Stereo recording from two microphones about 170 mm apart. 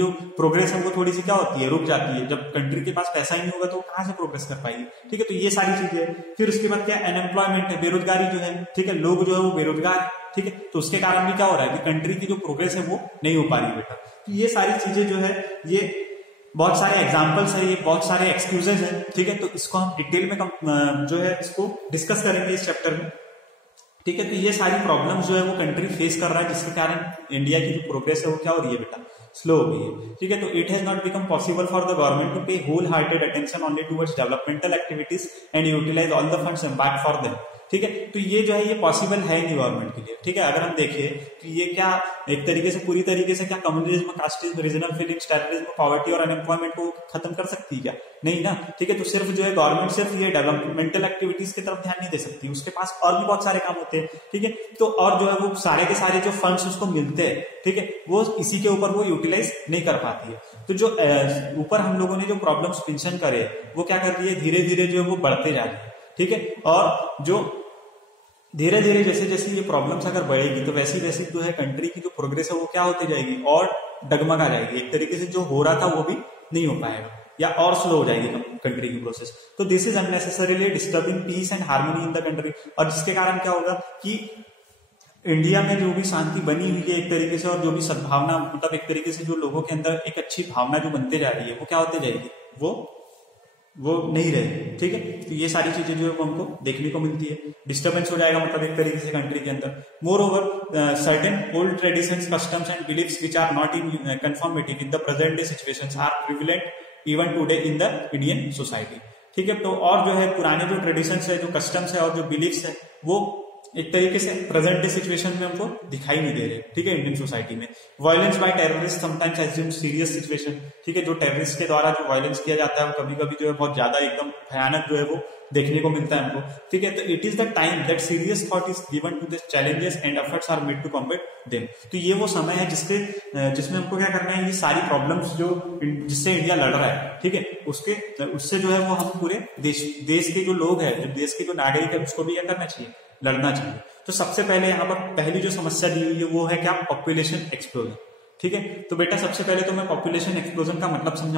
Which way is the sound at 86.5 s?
25° left (ahead or behind).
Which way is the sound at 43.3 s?
25° left (ahead or behind).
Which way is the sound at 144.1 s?
25° left (ahead or behind).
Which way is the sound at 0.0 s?
30° left (ahead or behind).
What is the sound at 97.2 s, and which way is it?
Mantra, 30° left (ahead or behind).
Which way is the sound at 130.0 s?
30° left (ahead or behind).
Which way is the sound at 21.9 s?
25° left (ahead or behind).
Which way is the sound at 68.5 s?
25° left (ahead or behind).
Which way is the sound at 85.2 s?
20° left (ahead or behind).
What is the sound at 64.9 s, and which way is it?
A man's voice, 25° left (ahead or behind).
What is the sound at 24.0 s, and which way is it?
A man's voice, 25° left (ahead or behind).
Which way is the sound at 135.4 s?
10° left (ahead or behind).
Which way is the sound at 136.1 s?
25° left (ahead or behind).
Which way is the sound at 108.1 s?
30° left (ahead or behind).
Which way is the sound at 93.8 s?
25° left (ahead or behind).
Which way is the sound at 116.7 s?
25° left (ahead or behind).